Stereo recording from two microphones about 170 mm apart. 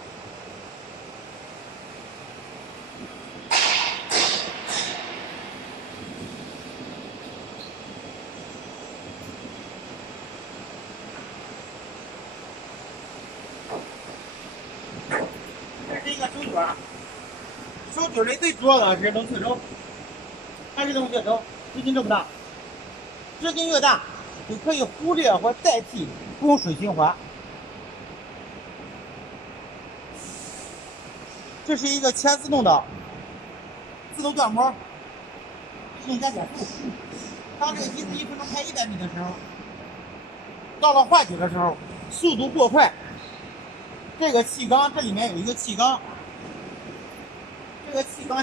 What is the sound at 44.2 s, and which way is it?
A woman's voice, 35° left (ahead or behind).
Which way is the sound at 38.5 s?
40° left (ahead or behind).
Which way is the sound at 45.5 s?
15° left (ahead or behind).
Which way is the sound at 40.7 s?
25° left (ahead or behind).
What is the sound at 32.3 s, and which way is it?
Speech, 15° left (ahead or behind).